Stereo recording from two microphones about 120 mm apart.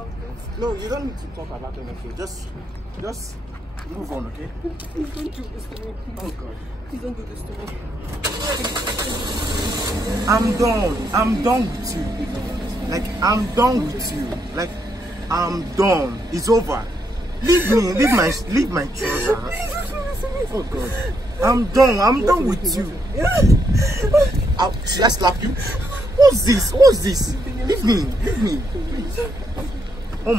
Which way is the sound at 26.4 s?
30° right (ahead or behind).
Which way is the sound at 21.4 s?
30° right (ahead or behind).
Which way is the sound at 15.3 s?
30° right (ahead or behind).